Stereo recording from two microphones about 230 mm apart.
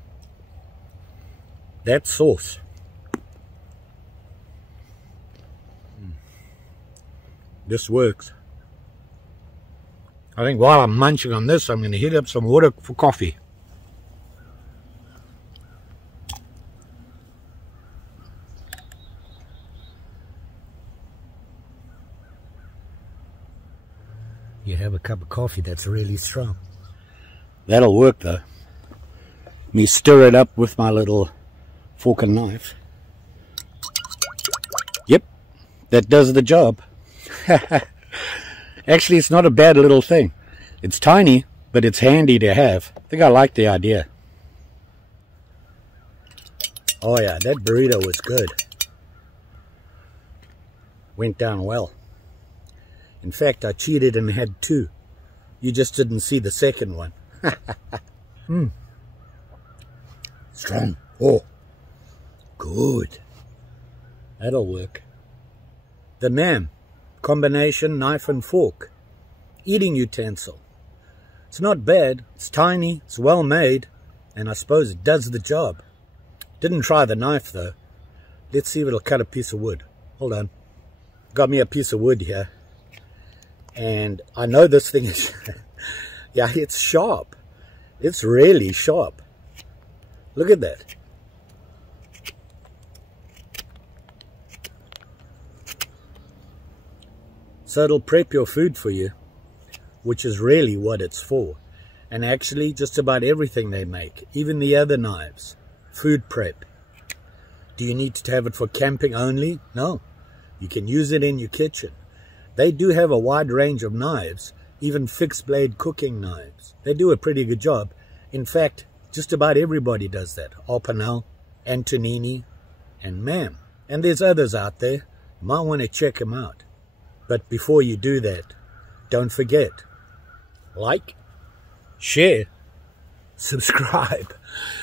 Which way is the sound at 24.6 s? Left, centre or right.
Centre.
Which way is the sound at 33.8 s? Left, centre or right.
Centre.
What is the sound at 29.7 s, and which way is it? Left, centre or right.
Speech, centre.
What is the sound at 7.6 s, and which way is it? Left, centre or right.
Speech, centre.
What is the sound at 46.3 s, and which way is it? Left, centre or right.
Speech, centre.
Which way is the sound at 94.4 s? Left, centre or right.
Centre.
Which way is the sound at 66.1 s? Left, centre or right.
Centre.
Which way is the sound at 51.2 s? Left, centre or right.
Centre.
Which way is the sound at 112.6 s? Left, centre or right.
Centre.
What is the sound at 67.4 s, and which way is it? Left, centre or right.
Speech, centre.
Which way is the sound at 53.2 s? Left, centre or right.
Centre.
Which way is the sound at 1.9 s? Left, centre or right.
Centre.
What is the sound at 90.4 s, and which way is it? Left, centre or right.
Speech, centre.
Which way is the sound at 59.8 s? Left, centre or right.
Centre.